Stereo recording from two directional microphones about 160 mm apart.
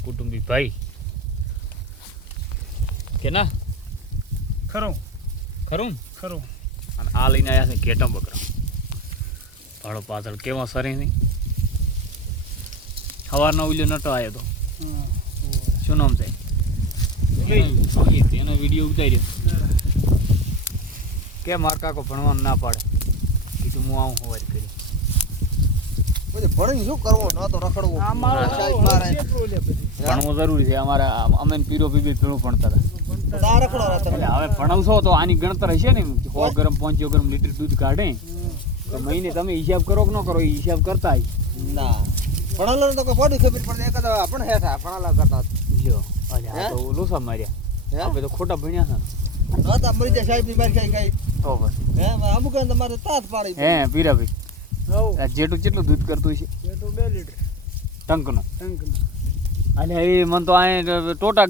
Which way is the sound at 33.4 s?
50° right (ahead or behind).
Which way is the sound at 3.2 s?
40° left (ahead or behind).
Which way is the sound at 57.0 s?
15° left (ahead or behind).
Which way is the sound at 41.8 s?
35° right (ahead or behind).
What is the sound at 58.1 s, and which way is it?
Speech, 15° right (ahead or behind).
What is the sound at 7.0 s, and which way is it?
Speech, 20° left (ahead or behind).